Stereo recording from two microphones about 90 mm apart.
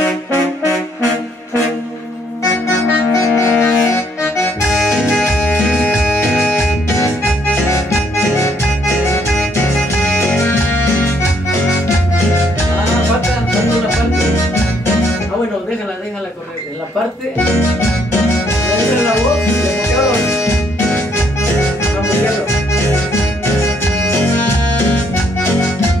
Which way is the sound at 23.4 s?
30° left (ahead or behind).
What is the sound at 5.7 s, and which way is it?
Music, 20° left (ahead or behind).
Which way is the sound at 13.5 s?
30° left (ahead or behind).